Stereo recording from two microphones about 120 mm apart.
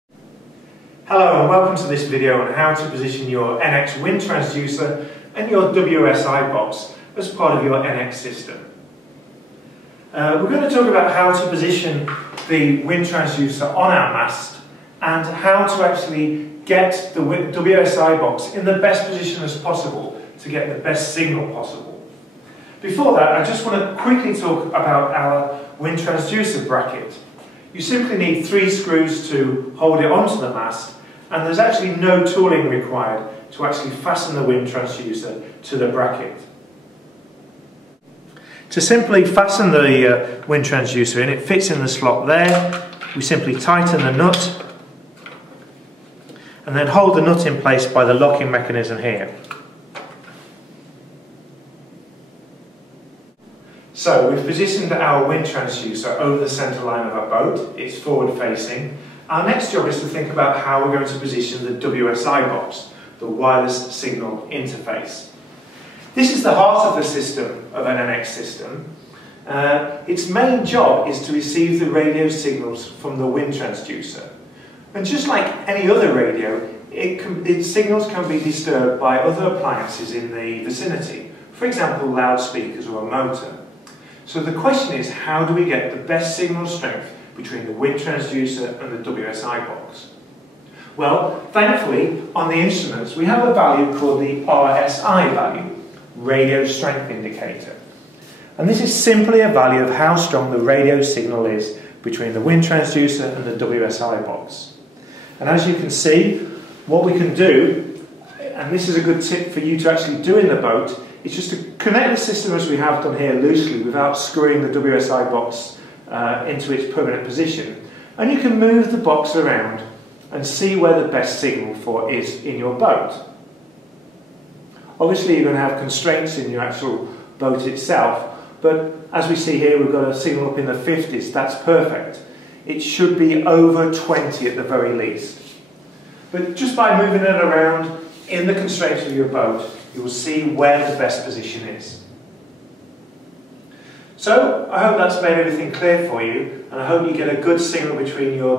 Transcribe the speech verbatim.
Hello and welcome to this video on how to position your N X wind transducer and your W S I box as part of your N X system. Uh, we're going to talk about how to position the wind transducer on our mast and how to actually get the W S I box in the best position as possible to get the best signal possible. Before that, I just want to quickly talk about our wind transducer bracket. You simply need three screws to hold it onto the mast, and there's actually no tooling required to actually fasten the wind transducer to the bracket. To simply fasten the uh, wind transducer in, it fits in the slot there. We simply tighten the nut and then hold the nut in place by the locking mechanism here. So we've positioned our wind transducer over the centre line of our boat. It's forward facing. Our next job is to think about how we're going to position the W S I box, the wireless signal interface. This is the heart of the system of an N X system. Uh, its main job is to receive the radio signals from the wind transducer. And just like any other radio, it can, its signals can be disturbed by other appliances in the vicinity. For example, loudspeakers or a motor. So the question is, how do we get the best signal strength between the wind transducer and the W S I box? Well, thankfully, on the instruments, we have a value called the R S I value, Radio Strength Indicator. And this is simply a value of how strong the radio signal is between the wind transducer and the W S I box. And as you can see, what we can do, and this is a good tip for you to actually do in the boat, is just to connect the system as we have done here loosely without screwing the W S I box uh, into its permanent position. And you can move the box around and see where the best signal for is in your boat. Obviously you're going to have constraints in your actual boat itself, but as we see here we've got a signal up in the fifties, that's perfect. It should be over twenty at the very least. But just by moving it around in the constraints of your boat, you will see where the best position is. So, I hope that's made everything clear for you, and I hope you get a good signal between your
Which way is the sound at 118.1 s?
25° right (ahead or behind).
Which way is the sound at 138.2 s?
5° right (ahead or behind).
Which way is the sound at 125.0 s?
20° right (ahead or behind).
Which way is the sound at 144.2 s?
5° right (ahead or behind).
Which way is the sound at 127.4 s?
25° right (ahead or behind).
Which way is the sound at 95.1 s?
10° right (ahead or behind).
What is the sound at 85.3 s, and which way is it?
A man's voice, 5° right (ahead or behind).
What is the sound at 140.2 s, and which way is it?
Speech, 5° right (ahead or behind).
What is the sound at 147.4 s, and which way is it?
Speech, centre (ahead or behind).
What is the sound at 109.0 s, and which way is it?
A man's voice, 25° right (ahead or behind).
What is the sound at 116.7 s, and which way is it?
A man's voice, 30° right (ahead or behind).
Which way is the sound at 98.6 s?
15° right (ahead or behind).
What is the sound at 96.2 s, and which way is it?
Speech, 15° right (ahead or behind).